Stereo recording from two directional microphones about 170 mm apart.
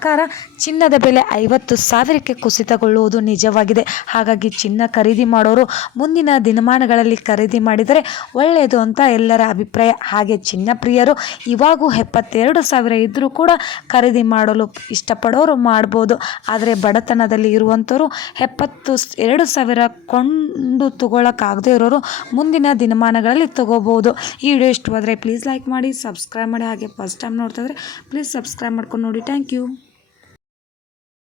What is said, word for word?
ಕಾರ ಚಿನ್ನದ ಬೆಲೆ ಐವತ್ತು ಸಾವಿರಕ್ಕೆ ಕುಸಿತಗೊಳ್ಳುವುದು ನಿಜವಾಗಿದೆ. ಹಾಗಾಗಿ ಚಿನ್ನ ಖರೀದಿ ಮಾಡೋರು ಮುಂದಿನ ದಿನಮಾನಗಳಲ್ಲಿ ಖರೀದಿ ಮಾಡಿದರೆ ಒಳ್ಳೆಯದು ಅಂತ ಎಲ್ಲರ ಅಭಿಪ್ರಾಯ. ಹಾಗೆ ಚಿನ್ನ ಪ್ರಿಯರು ಇವಾಗೂ ಎಪ್ಪತ್ತೆರಡು ಸಾವಿರ ಇದ್ದರೂ ಕೂಡ ಖರೀದಿ ಮಾಡಲು ಇಷ್ಟಪಡೋರು ಮಾಡ್ಬೋದು. ಆದರೆ ಬಡತನದಲ್ಲಿ ಇರುವಂಥವ್ರು ಎಪ್ಪತ್ತು ಎರಡು ಸಾವಿರ ಕೊಂಡು ತಗೊಳ್ಳೋಕ್ಕಾಗದೇ ಇರೋರು ಮುಂದಿನ ದಿನಮಾನಗಳಲ್ಲಿ ತಗೋಬೋದು. ಈ ವಿಡಿಯೋ ಇಷ್ಟ ಆದರೆ ಪ್ಲೀಸ್ ಲೈಕ್ ಮಾಡಿ, ಸಬ್ಸ್ಕ್ರೈಬ್ ಮಾಡಿ. ಹಾಗೆ ಫಸ್ಟ್ ಟೈಮ್ ನೋಡ್ತಾ ಇದ್ರೆ ಪ್ಲೀಸ್ ಸಬ್ಸ್ಕ್ರೈಬ್ ಮಾಡ್ಕೊಂಡು ನೋಡಿ. Thank you.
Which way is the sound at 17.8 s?
35° left (ahead or behind).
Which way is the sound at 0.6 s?
45° left (ahead or behind).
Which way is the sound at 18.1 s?
25° left (ahead or behind).